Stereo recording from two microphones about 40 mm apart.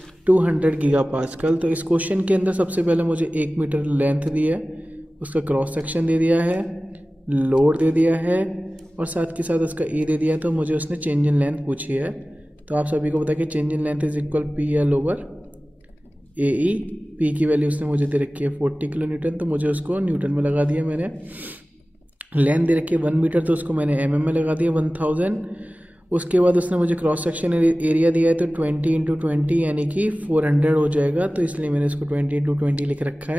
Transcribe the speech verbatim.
Two hundred giga pascal. तो इस question के अंदर सबसे पहले मुझे एक मीटर लेंथ दिया है, उसका क्रॉस सेक्शन दे दिया है, लोड दे दिया है और साथ के साथ उसका ई दे दिया है। तो मुझे उसने चेंज इन लेंथ पूछी है। तो आप सभी को पता है कि change in length is equal P L over A E. P की वैल्यू उसने मुझे दे रखी है फोर्टी किलो न्यूटन, तो मुझे उसको न्यूटन में लगा दिया मैंने। लेंथ दे रखी है वन मीटर, तो उसको मैंने एम एम में लगा दिया वन थाउजेंड। उसके बाद उसने मुझे क्रॉस सेक्शन एरिया दिया है, तो ट्वेंटी इंटू ट्वेंटी यानी कि फोर हंड्रेड हो जाएगा, तो इसलिए मैंने इसको ट्वेंटी इंटू ट्वेंटी लिख रखा है।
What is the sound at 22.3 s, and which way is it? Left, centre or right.
A man's voice, right.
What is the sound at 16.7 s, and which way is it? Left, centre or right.
A man's voice, right.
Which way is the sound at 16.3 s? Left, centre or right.
Right.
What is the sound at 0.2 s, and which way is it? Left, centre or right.
A man's voice, right.